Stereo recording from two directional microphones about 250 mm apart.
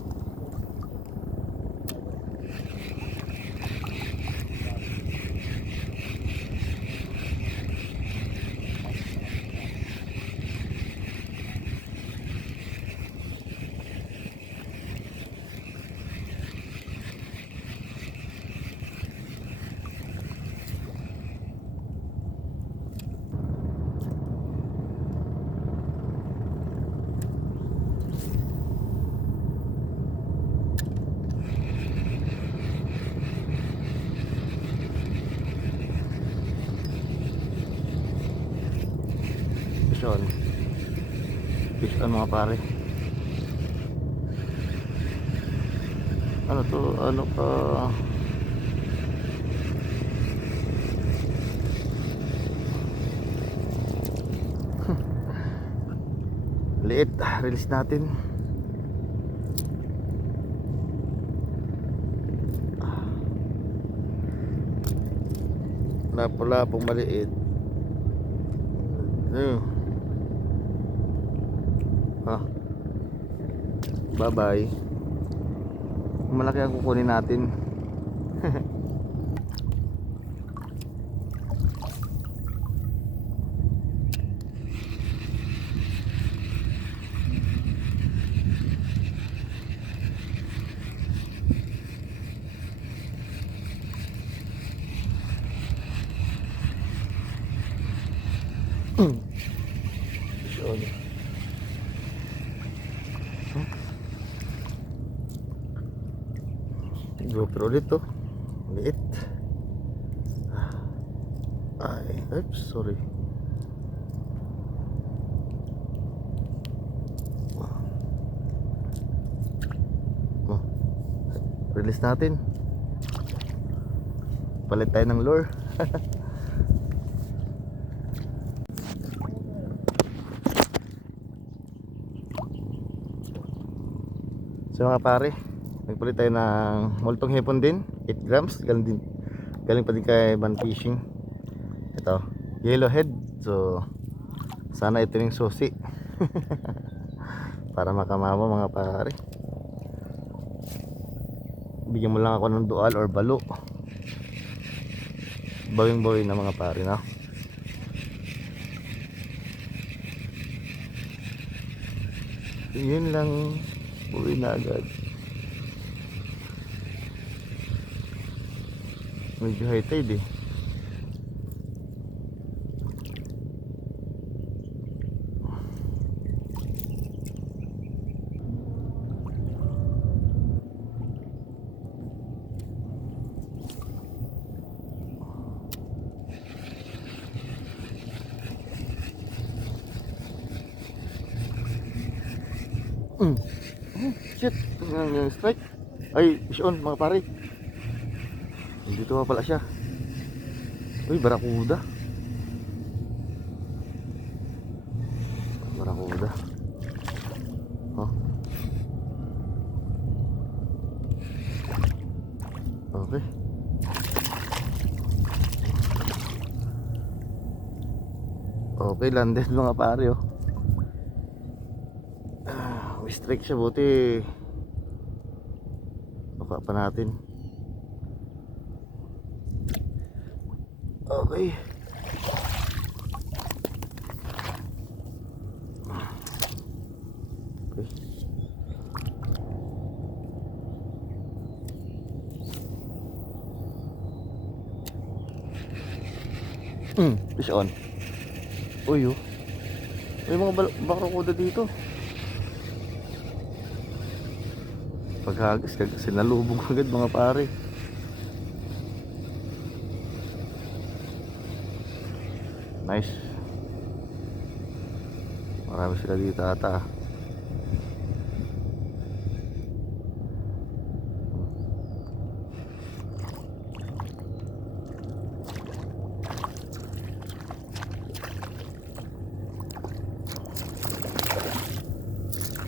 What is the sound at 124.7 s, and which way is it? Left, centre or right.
Speech, centre.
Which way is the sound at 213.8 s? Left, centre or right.
Centre.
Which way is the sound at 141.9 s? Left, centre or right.
Centre.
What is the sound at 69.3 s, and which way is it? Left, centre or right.
Speech, centre.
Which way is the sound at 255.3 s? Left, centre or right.
Centre.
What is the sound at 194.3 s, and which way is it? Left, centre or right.
Speech, centre.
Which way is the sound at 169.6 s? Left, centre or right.
Centre.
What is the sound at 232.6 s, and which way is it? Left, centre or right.
Water, centre.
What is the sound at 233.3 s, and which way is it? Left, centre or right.
Biting, centre.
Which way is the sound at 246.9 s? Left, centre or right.
Centre.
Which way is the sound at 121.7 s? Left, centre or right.
Centre.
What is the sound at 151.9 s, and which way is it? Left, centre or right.
Speech, centre.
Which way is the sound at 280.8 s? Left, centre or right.
Centre.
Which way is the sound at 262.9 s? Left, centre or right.
Centre.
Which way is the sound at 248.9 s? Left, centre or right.
Centre.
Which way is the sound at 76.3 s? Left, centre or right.
Centre.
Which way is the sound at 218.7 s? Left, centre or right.
Centre.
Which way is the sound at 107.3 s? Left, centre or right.
Centre.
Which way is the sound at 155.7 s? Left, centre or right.
Centre.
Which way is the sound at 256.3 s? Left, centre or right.
Centre.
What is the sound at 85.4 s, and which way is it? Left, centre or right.
Vehicle, centre.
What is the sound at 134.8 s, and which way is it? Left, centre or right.
Speech, centre.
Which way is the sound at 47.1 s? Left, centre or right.
Centre.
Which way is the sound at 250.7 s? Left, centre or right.
Right.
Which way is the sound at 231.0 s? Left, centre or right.
Centre.